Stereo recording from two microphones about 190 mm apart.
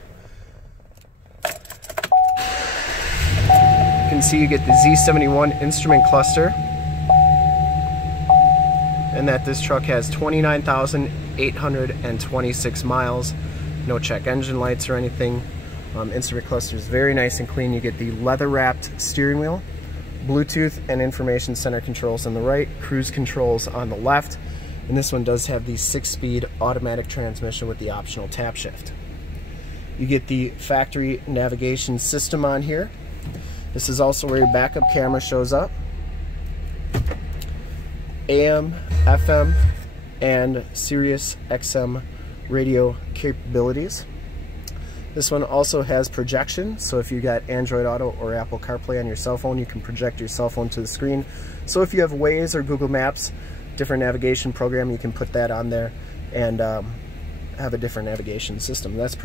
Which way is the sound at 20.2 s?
15° left (ahead or behind).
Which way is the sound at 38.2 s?
25° left (ahead or behind).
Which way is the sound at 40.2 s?
25° left (ahead or behind).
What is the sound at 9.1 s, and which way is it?
Speech, 5° left (ahead or behind).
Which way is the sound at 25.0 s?
35° left (ahead or behind).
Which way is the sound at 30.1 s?
35° left (ahead or behind).